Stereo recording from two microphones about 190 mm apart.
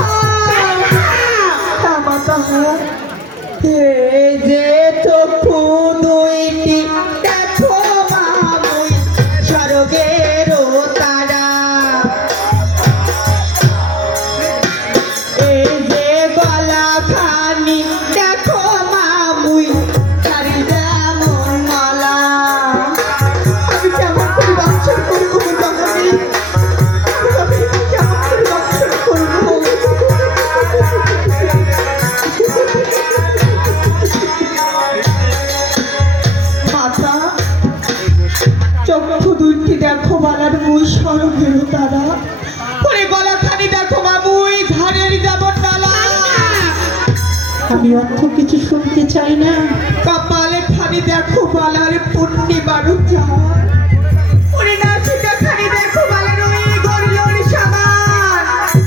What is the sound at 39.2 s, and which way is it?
Music, 35° right (ahead or behind).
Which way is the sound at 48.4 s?
35° right (ahead or behind).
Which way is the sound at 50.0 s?
35° right (ahead or behind).